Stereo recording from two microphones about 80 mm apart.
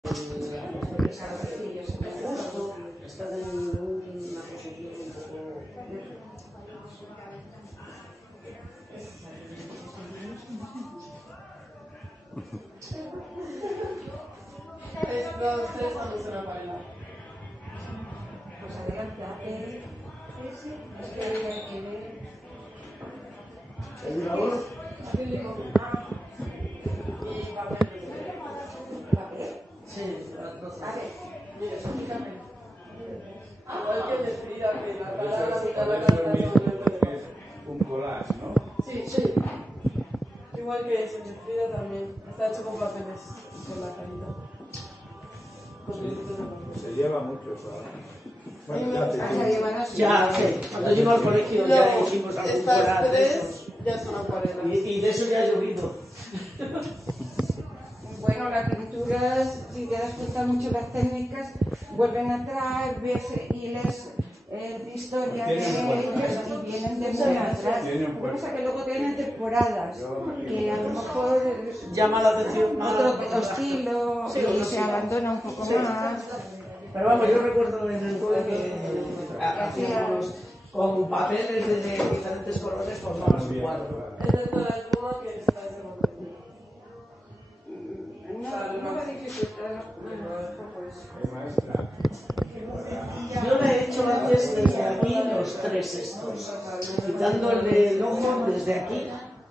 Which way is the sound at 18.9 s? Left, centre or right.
Right.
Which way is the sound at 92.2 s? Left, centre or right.
Centre.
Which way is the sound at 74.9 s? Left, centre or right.
Left.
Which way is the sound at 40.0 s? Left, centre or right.
Centre.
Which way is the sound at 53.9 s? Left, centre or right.
Centre.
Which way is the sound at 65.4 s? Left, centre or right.
Centre.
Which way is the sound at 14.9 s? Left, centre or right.
Centre.